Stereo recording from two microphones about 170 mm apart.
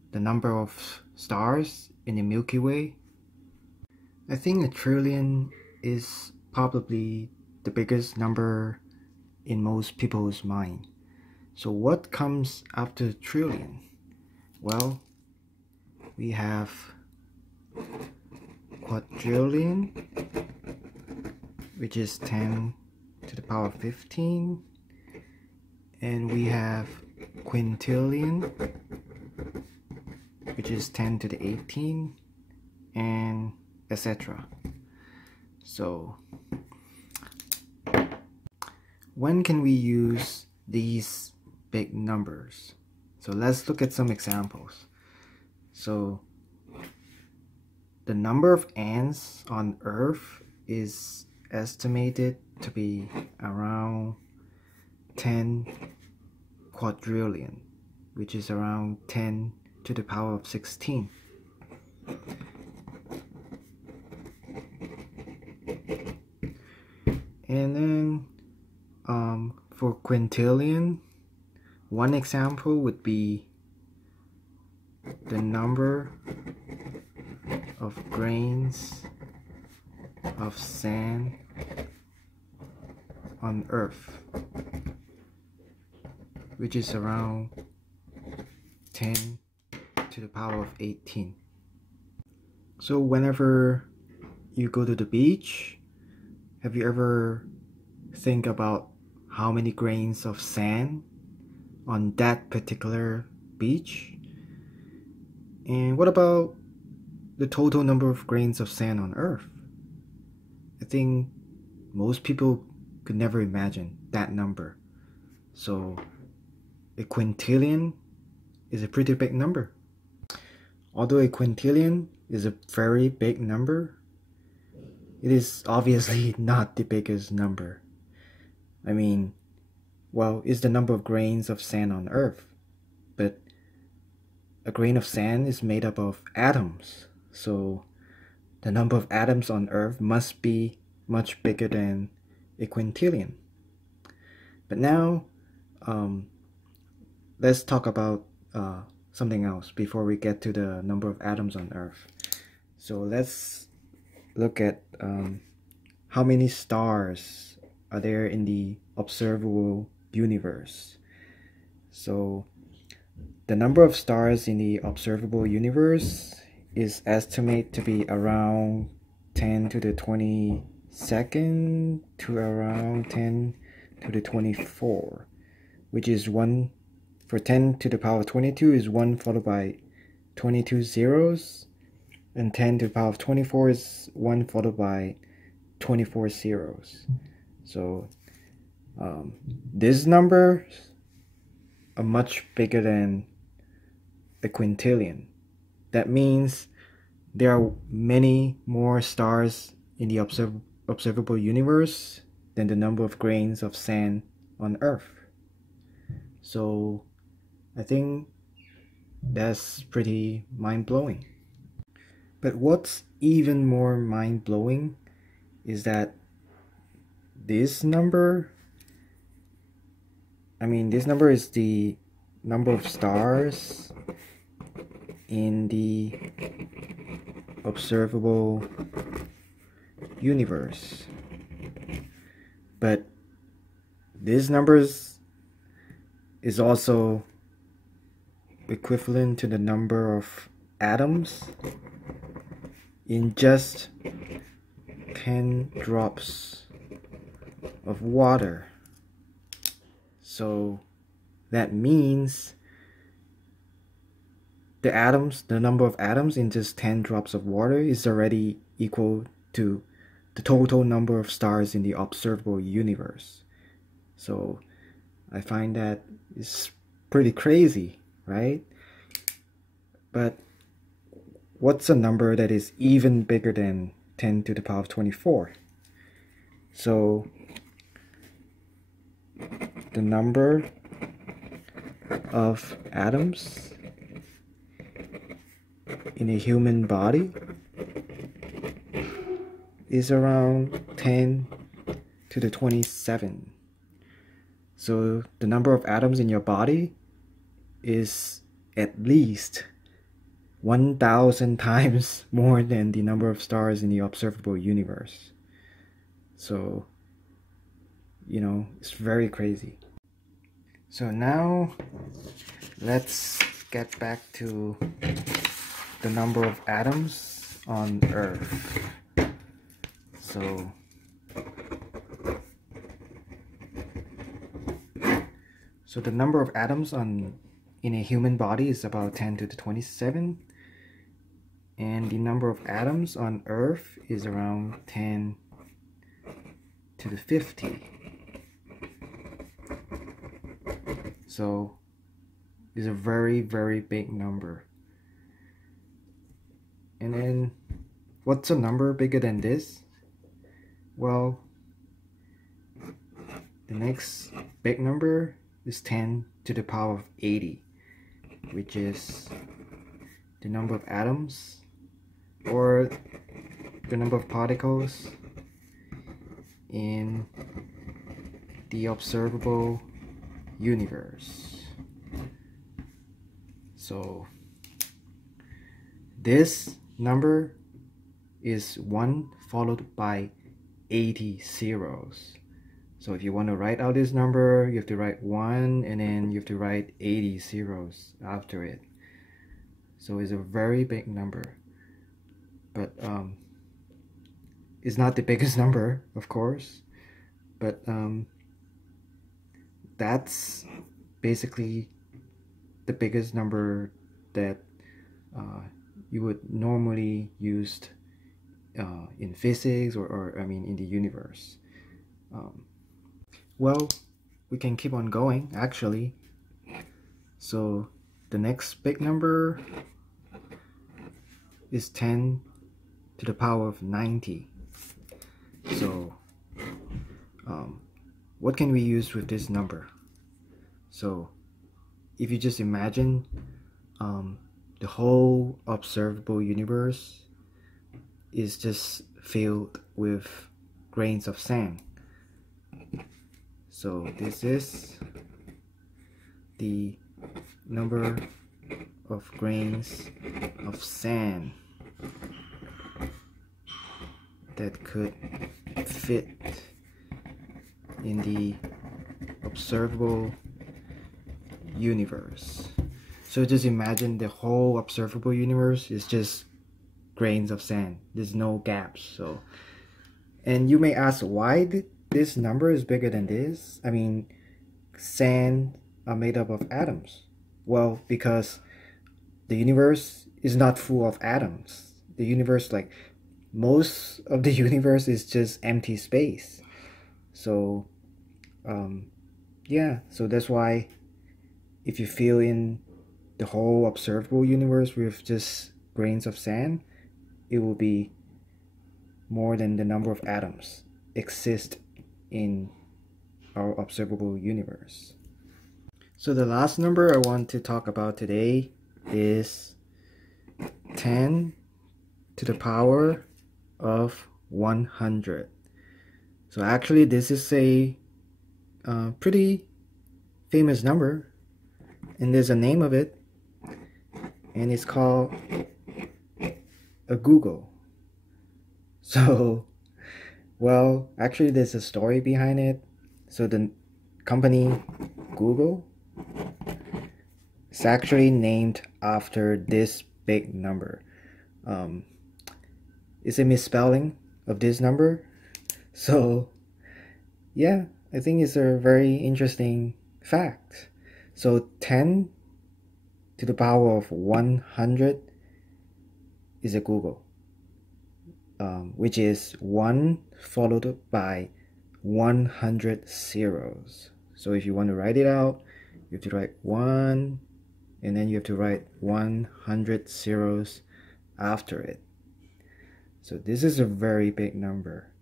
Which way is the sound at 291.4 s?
30° left (ahead or behind).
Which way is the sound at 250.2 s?
Centre (ahead or behind).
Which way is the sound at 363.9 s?
Centre (ahead or behind).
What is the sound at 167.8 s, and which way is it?
Speech, centre (ahead or behind).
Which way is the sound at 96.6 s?
Centre (ahead or behind).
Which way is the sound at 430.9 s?
Centre (ahead or behind).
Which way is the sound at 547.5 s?
5° right (ahead or behind).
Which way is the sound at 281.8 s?
25° left (ahead or behind).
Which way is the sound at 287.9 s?
25° left (ahead or behind).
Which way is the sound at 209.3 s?
5° right (ahead or behind).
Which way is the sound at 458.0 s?
5° left (ahead or behind).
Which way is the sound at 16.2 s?
Centre (ahead or behind).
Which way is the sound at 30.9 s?
5° left (ahead or behind).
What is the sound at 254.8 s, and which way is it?
Speech, centre (ahead or behind).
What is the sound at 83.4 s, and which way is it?
Speech, centre (ahead or behind).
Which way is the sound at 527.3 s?
Centre (ahead or behind).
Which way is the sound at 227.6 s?
Centre (ahead or behind).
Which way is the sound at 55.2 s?
Centre (ahead or behind).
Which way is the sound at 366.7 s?
Centre (ahead or behind).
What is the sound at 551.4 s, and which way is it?
Speech, centre (ahead or behind).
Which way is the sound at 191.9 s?
5° right (ahead or behind).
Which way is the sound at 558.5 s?
5° right (ahead or behind).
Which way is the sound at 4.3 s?
Centre (ahead or behind).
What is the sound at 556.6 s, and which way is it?
Speech, 5° right (ahead or behind).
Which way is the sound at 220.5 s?
Centre (ahead or behind).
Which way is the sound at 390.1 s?
Centre (ahead or behind).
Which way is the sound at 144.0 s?
Centre (ahead or behind).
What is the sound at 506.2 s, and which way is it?
Speech, 5° right (ahead or behind).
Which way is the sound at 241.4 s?
40° left (ahead or behind).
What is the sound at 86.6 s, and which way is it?
Speech, centre (ahead or behind).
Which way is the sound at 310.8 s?
Centre (ahead or behind).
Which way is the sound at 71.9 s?
5° left (ahead or behind).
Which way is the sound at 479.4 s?
Centre (ahead or behind).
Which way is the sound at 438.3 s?
Centre (ahead or behind).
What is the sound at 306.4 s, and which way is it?
Speech, centre (ahead or behind).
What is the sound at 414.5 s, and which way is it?
Speech, 5° right (ahead or behind).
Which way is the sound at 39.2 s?
Centre (ahead or behind).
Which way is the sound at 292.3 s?
Centre (ahead or behind).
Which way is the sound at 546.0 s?
Centre (ahead or behind).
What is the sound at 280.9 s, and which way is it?
Vehicle, 20° left (ahead or behind).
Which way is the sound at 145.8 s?
Centre (ahead or behind).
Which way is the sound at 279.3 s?
20° left (ahead or behind).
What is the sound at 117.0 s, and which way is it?
Speech, 5° right (ahead or behind).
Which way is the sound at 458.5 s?
20° left (ahead or behind).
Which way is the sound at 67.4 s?
5° left (ahead or behind).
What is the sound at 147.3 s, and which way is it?
Speech, centre (ahead or behind).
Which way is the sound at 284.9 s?
20° left (ahead or behind).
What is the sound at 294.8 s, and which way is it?
Speech, 5° right (ahead or behind).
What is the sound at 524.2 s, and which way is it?
Speech, centre (ahead or behind).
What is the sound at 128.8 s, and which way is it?
Speech, centre (ahead or behind).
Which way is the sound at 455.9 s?
Centre (ahead or behind).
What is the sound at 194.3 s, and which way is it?
Speech, 5° right (ahead or behind).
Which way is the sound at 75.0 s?
5° left (ahead or behind).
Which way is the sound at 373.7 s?
Centre (ahead or behind).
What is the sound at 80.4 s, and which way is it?
Speech, 5° left (ahead or behind).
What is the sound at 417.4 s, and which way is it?
Speech, centre (ahead or behind).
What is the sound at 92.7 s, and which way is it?
Speech, centre (ahead or behind).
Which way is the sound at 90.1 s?
Centre (ahead or behind).